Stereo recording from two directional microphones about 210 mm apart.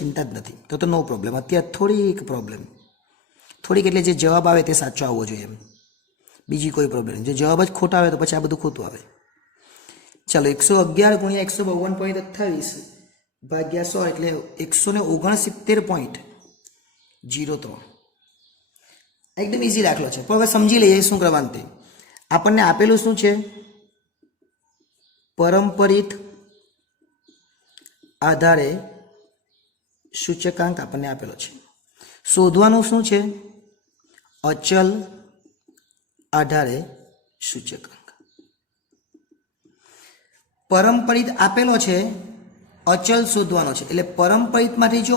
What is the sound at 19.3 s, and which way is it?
A woman's voice, 45° left (ahead or behind).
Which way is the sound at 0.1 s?
50° left (ahead or behind).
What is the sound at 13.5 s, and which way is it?
Speech, 50° left (ahead or behind).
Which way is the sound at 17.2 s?
50° left (ahead or behind).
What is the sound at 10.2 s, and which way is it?
Speech, 50° left (ahead or behind).